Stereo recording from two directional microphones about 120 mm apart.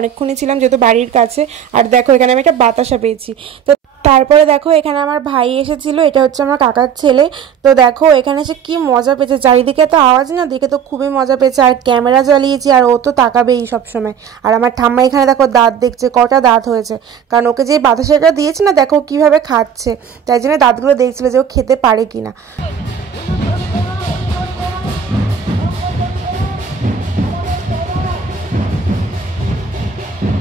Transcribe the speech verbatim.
অনেকক্ষণই ছিলাম যেহেতু বাড়ির কাছে। আর দেখো এখানে আমি একটা বাতাসা পেয়েছি। তো তারপরে দেখো এখানে আমার ভাই এসেছিল, এটা হচ্ছে আমার কাকার ছেলে। তো দেখো এখানে এসে কি মজা পেয়েছে, চারিদিকে তো আওয়াজ না, দেখে তো খুবই মজা পেয়েছে। আর ক্যামেরা চালিয়েছি আর ও তো তাকাবেই সবসময়। আর আমার ঠাম্মা এখানে দেখো দাঁত দেখছে, কটা দাঁত হয়েছে, কারণ ওকে যে বাতাসাটা দিয়েছে না দেখো কিভাবে খাচ্ছে, তাই জন্য দাঁতগুলো দেখছিল যে ও খেতে পারে কিনা।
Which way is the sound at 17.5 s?
30° right (ahead or behind).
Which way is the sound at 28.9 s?
90° right.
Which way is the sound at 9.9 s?
35° right (ahead or behind).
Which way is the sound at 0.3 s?
70° right (ahead or behind).